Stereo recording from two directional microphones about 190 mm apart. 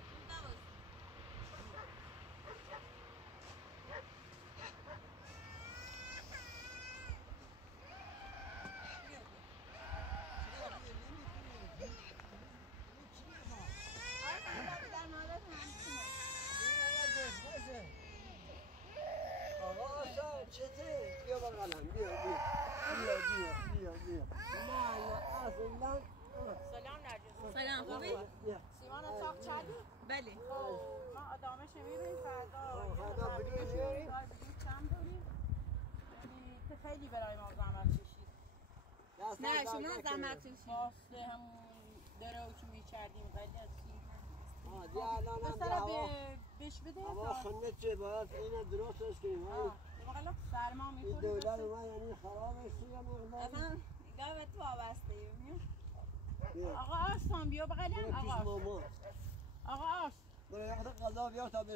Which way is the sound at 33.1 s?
10° right (ahead or behind).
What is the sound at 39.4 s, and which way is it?
Speech, 50° right (ahead or behind).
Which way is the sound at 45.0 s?
5° right (ahead or behind).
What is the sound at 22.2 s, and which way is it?
Baby cry, 15° right (ahead or behind).